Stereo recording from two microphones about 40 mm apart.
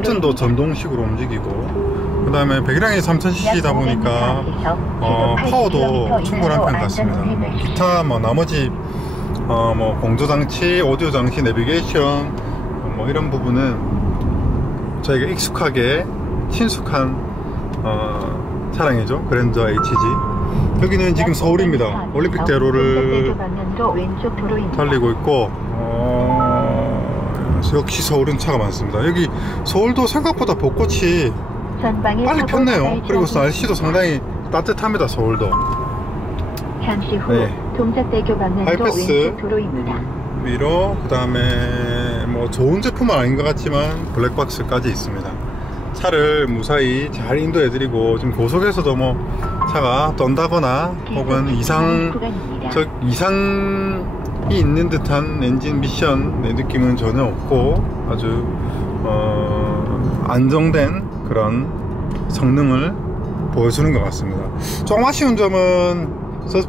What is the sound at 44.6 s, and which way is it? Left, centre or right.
Speech, centre.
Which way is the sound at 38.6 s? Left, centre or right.
Left.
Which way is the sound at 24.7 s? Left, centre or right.
Left.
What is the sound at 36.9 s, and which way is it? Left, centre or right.
Speech, left.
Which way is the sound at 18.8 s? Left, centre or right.
Left.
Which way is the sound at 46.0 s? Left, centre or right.
Centre.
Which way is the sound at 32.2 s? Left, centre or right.
Centre.